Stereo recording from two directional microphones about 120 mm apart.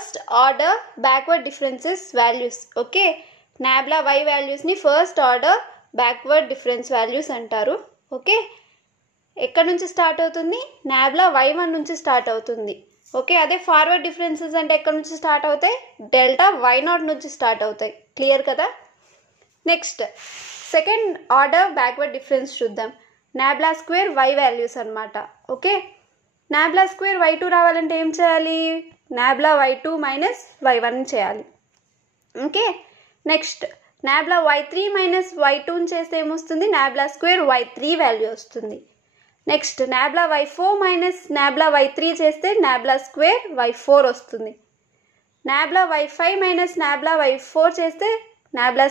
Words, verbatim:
first order backward differences values. Okay, nabla y values ni first order backward difference values antaru. Okay, ekkada nunchi start avutundi, nabla y one nunchi start avutundi. Okay, ade forward differences ante ekkada nunchi start avutayi, delta y zero nunchi start avutayi. Clear kada? Next, second order backward difference chuddam. Nabla square y values anamata. Okay, nabla square y two రావాలంటే ఏం చేయాలి? nabla y two minus y one చేయాలి. Okay, next nabla y three minus y two చేస్తే ఏమొస్తుంది? nabla square y three value వస్తుంది. Next nabla y four minus nabla y three చేస్తే nabla square y four వస్తుంది. nabla y five minus nabla y four చేస్తే nabla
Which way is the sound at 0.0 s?
35° left (ahead or behind).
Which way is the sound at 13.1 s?
40° left (ahead or behind).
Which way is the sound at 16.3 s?
35° left (ahead or behind).